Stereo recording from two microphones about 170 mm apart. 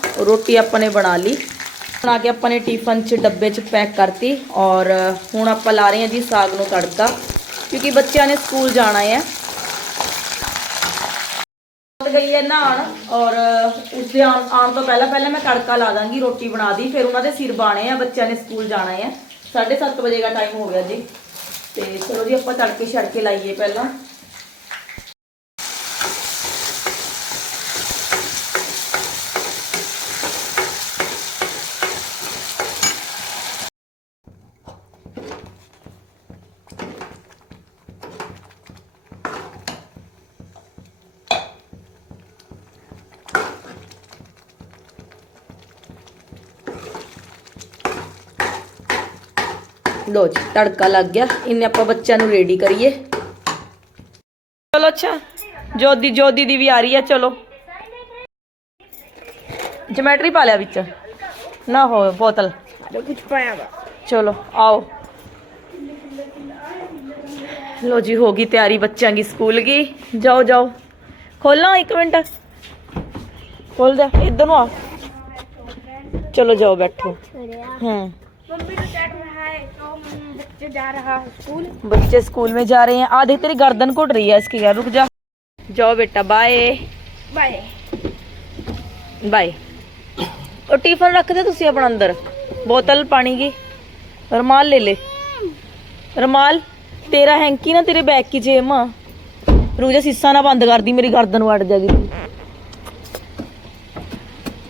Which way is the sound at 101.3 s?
15° right (ahead or behind).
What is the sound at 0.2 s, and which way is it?
Speech, centre (ahead or behind).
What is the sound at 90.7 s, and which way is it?
Speech, 5° left (ahead or behind).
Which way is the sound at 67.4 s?
20° left (ahead or behind).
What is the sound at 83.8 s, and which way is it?
A woman's voice, 20° left (ahead or behind).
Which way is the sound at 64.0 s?
20° left (ahead or behind).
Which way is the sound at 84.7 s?
5° left (ahead or behind).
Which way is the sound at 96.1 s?
25° left (ahead or behind).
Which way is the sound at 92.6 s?
10° left (ahead or behind).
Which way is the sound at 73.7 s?
25° left (ahead or behind).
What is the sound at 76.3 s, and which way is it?
Speech, 40° left (ahead or behind).